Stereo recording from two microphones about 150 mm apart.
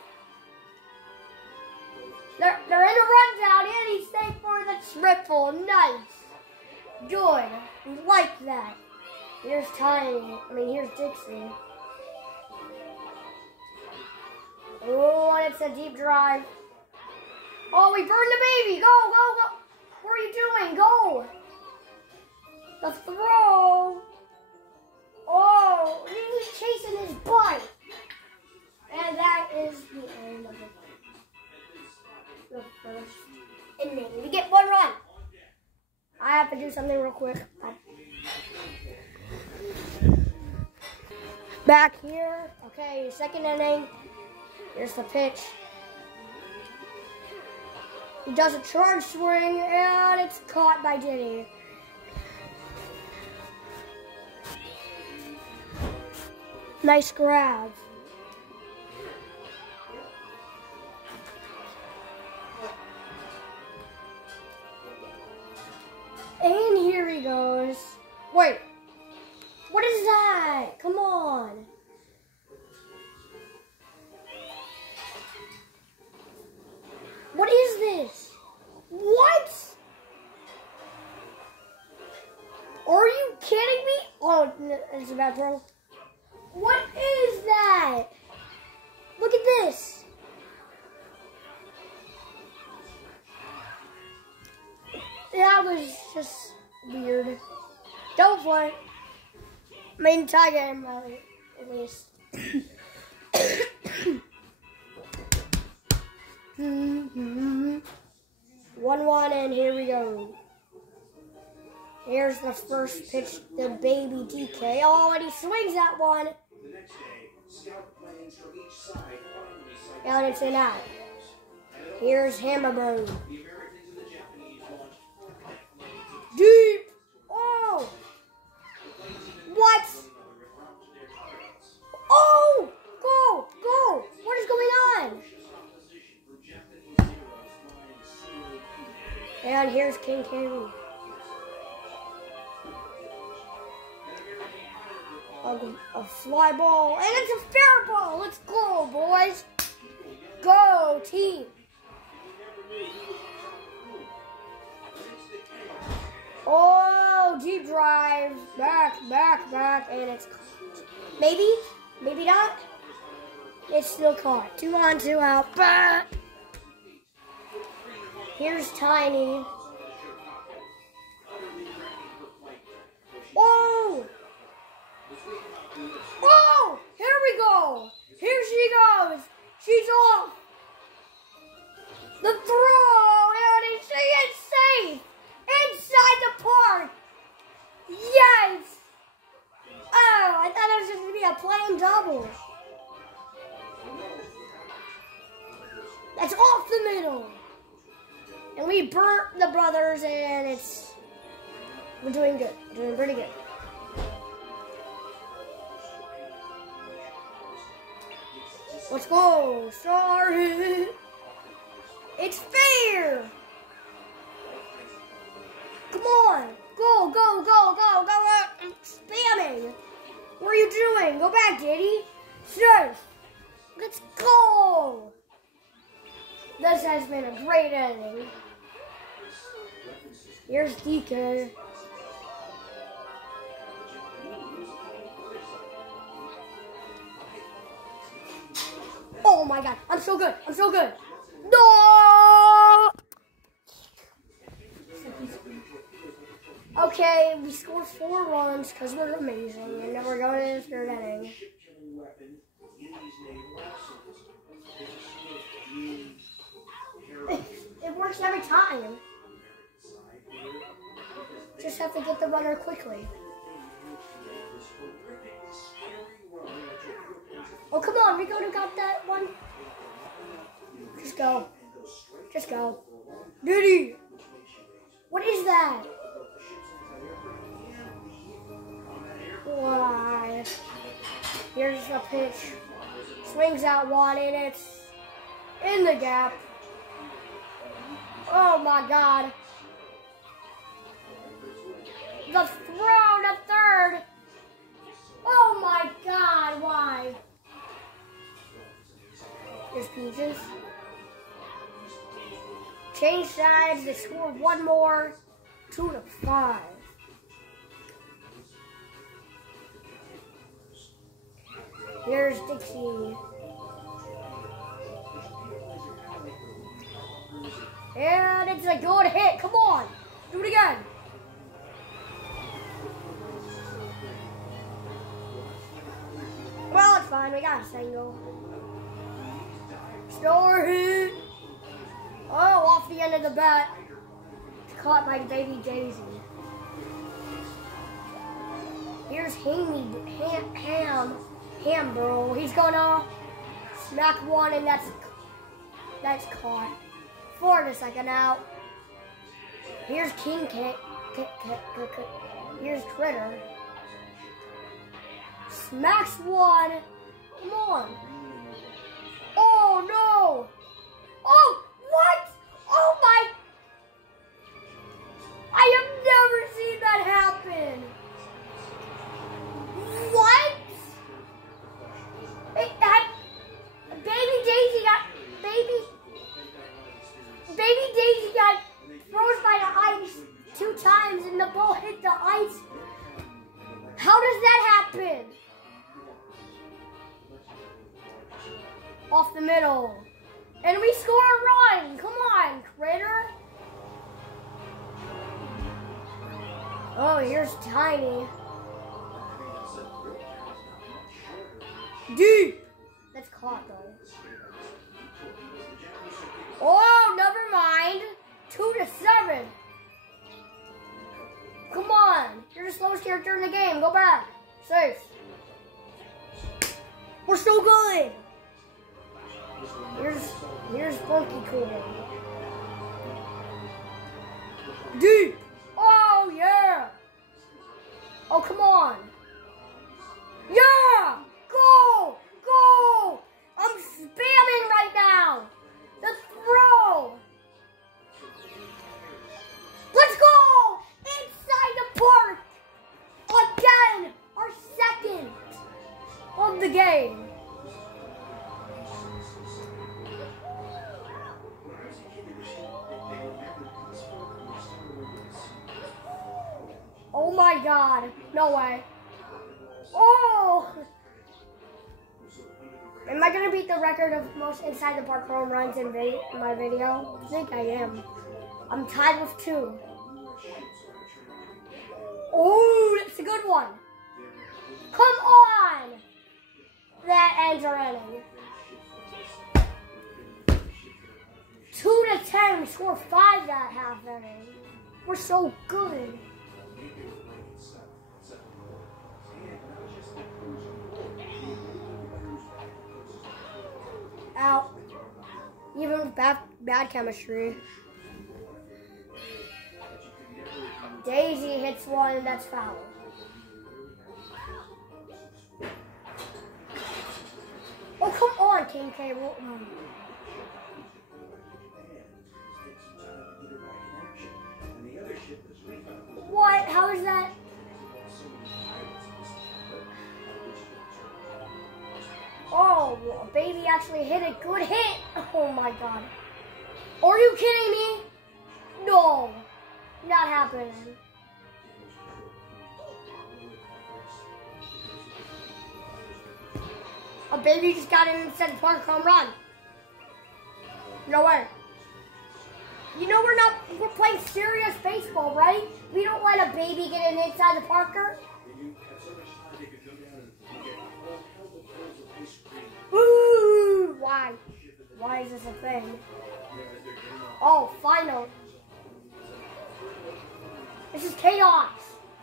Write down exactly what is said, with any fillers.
They're, they're in a rundown, and he's safe for the triple. Nice. Good. We like that. Here's Tiny. I mean, here's Dixie. Oh, and it's a deep drive. Oh, we burned the baby. Go, go, go. What are you doing? Go. The throw. Oh, he's chasing his butt. And that is the end of the, the first inning. We get one run. I have to do something real quick. Bye. Back here. Okay, second inning. Here's the pitch. He does a charge swing, and it's caught by Diddy. Nice grab. And here he goes. Wait. What is that? Come on. What is this? What? Are you kidding me? Oh, it's a bad throw. What is that? Look at this. That was just weird. Don't play. I mean, tie game, at least. Mm-hmm. one one, and here we go. Here's the first pitch, the baby D K. Oh, and he swings that one. And it's an out. Here's Hammerbone. Deep. Oh. What? Oh. Go. Go. What is going on? And here's King Kangaroo. A, a fly ball, and it's a fair ball. Let's go, boys. Go, team. Oh, deep drive. Back, back, back, and it's caught. Maybe, maybe not. It's still caught. Two on, two out. Bah! Here's Tiny. Oh! Oh! Here we go! Here she goes! She's off! The throw! And she is safe! Inside the park! Yes! Oh, I thought it was just going to be a plain double. That's off the middle. And we burnt the brothers, and it's, we're doing good. We're doing pretty good. Let's go. Sorry. It's fair. Come on. Go, go, go, go, go. I'm spamming. What are you doing? Go back, Diddy. Safe. Let's go. This has been a great inning. Here's D K. Oh my God, I'm so good, I'm so good. No! Okay, we scored four runs because we're amazing, and then we're going to the third inning. It works every time. Just have to get the runner quickly. Oh, come on, Rico got that one. Just go. Just go. Diddy! What is that? Why? Here's the pitch. Swings out one, and it's in the gap. Oh my God. The throw to third. Oh my God, why? There's Peaches. Change sides, they score one more. Two to five. Here's Dixie. And it's a good hit. Come on. Do it again. Well, it's fine. We got a single. Star hit. Oh, off the end of the bat. Caught by Baby Daisy. Here's Hammy, Ham, Ham, Ham, bro. He's gonna smack one, and that's that's caught. For the second out. Here's King Kit. Here's Critter. Smacks one. Come on. Oh no. Oh, what? Oh my. I have never seen that happen. What? It, I, Baby Daisy got, baby, Baby Daisy got froze by the ice two times and the ball hit the ice. How does that happen? Off the middle. And we score a run. Come on, Critter. Oh, here's Tiny. Deep. That's caught, though. Oh, never mind. Two to seven. Come on. You're the slowest character in the game. Go back. Safe. We're so good. Here's, here's Funky Cool. Deep. Oh, yeah. Oh, come on. Yeah. Go. Go. I'm spamming right now. Let's throw. Let's go. Inside the park. Again. Our second of the game. Oh my God, no way. Oh! Am I gonna beat the record of most inside the park home runs in, in my video? I think I am. I'm tied with two. Oh, that's a good one. Come on! That ends our inning. Two to ten, we score five that half inning. We're so good. Out. Even with bad, bad chemistry. Daisy hits one, that's foul. Oh, come on, King K. Mm. What? How is that? Oh, Baby actually hit a good hit. Oh my God. Are you kidding me? No, not happening. A Baby just got in inside the park home run. No way. You know we're not, we're playing serious baseball, right? We don't let a baby get in inside the Parker. Ooh, why? Why is this a thing? Oh, final. This is chaos.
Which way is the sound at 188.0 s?
75° right (ahead or behind).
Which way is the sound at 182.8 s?
65° right (ahead or behind).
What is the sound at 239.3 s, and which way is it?
A woman's voice, 60° right (ahead or behind).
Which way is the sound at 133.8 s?
70° right (ahead or behind).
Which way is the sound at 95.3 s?
80° right.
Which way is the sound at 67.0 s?
70° right (ahead or behind).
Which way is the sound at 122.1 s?
75° right (ahead or behind).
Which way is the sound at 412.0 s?
70° right (ahead or behind).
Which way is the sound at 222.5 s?
60° right (ahead or behind).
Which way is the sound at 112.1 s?
75° right (ahead or behind).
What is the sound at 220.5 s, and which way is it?
A child's voice, 90° right.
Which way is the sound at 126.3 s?
80° right.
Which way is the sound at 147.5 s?
45° right (ahead or behind).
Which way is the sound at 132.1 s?
55° right (ahead or behind).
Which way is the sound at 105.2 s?
65° right (ahead or behind).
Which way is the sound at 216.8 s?
85° right.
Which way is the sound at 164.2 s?
70° right (ahead or behind).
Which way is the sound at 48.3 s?
70° right (ahead or behind).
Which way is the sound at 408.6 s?
75° right (ahead or behind).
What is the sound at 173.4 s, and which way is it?
A woman's voice, 75° right (ahead or behind).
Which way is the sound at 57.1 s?
65° right (ahead or behind).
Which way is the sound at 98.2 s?
65° right (ahead or behind).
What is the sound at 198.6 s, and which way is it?
A child's voice, 85° right.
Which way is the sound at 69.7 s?
65° right (ahead or behind).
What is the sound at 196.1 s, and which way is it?
A child's voice, 85° right.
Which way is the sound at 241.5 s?
90° right.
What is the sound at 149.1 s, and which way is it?
A child's voice, 90° right.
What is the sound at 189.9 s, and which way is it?
Babbling, 75° right (ahead or behind).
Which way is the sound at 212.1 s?
90° right.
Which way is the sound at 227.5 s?
90° right.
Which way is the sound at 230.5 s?
60° right (ahead or behind).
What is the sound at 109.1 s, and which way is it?
A woman's voice, 80° right.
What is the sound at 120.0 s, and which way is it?
A woman's voice, 75° right (ahead or behind).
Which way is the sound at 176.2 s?
75° right (ahead or behind).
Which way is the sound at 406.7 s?
90° right.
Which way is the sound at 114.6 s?
80° right.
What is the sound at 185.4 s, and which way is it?
A child's voice, 60° right (ahead or behind).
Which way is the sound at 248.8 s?
90° right.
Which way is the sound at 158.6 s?
75° right (ahead or behind).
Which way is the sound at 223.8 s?
80° right.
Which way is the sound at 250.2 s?
85° right.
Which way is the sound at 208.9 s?
90° right.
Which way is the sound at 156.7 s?
70° right (ahead or behind).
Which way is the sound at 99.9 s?
90° right.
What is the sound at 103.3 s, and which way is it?
Cough, 65° right (ahead or behind).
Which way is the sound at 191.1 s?
85° right.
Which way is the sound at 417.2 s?
90° right.